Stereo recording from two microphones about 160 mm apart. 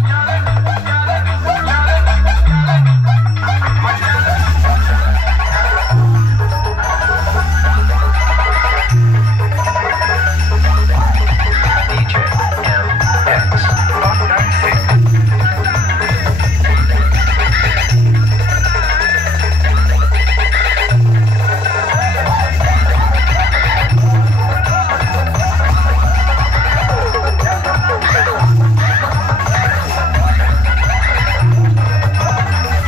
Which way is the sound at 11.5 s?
40° right (ahead or behind).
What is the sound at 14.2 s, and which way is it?
Music, 60° right (ahead or behind).